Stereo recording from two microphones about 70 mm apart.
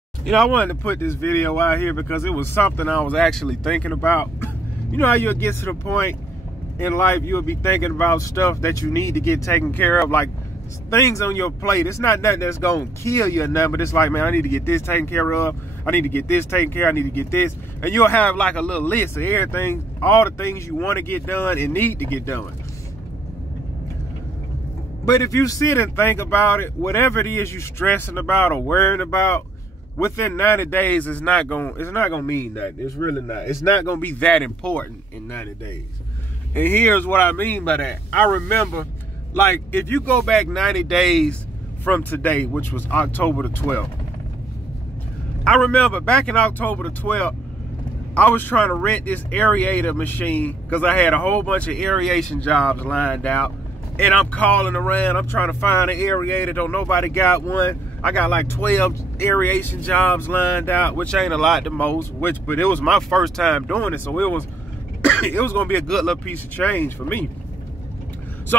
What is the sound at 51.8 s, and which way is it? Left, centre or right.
Speech, centre.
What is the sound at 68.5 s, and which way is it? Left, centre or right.
Speech, left.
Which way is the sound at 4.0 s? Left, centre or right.
Left.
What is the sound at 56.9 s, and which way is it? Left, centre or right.
Speech, left.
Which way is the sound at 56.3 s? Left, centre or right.
Left.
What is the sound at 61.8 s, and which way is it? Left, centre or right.
Speech, left.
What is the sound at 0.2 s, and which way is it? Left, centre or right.
Speech, centre.